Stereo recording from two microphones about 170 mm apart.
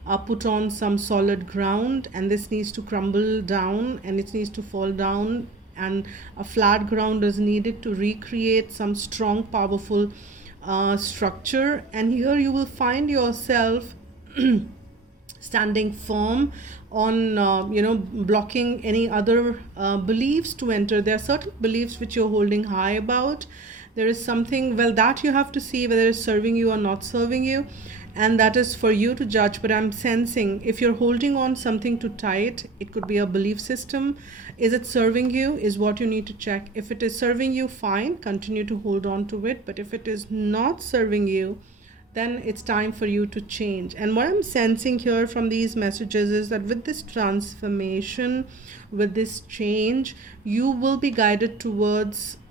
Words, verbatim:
uh, put on some solid ground, and this needs to crumble down and it needs to fall down, and a flat ground is needed to recreate some strong, powerful uh, structure. And here you will find yourself standing firm on uh, you know blocking any other uh, beliefs to enter. There are certain beliefs which you're holding high about. There is something, well, that you have to see whether it's serving you or not serving you, and that is for you to judge. But I'm sensing if you're holding on something too tight, it could be a belief system. Is it serving you is what you need to check. If it is serving you, fine, continue to hold on to it. But if it is not serving you, then it's time for you to change. And what I'm sensing here from these messages is that with this transformation, with this change, you will be guided towards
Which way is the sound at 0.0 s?
50° right (ahead or behind).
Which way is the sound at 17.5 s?
45° right (ahead or behind).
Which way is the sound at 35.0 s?
50° right (ahead or behind).